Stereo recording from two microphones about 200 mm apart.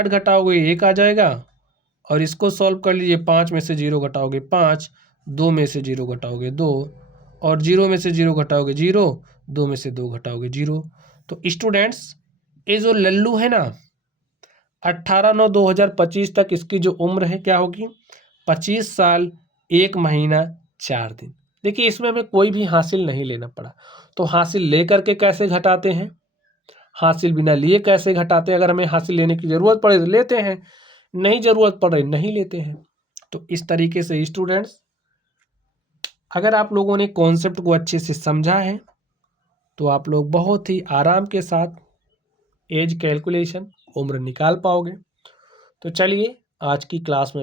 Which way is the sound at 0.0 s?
40° right (ahead or behind).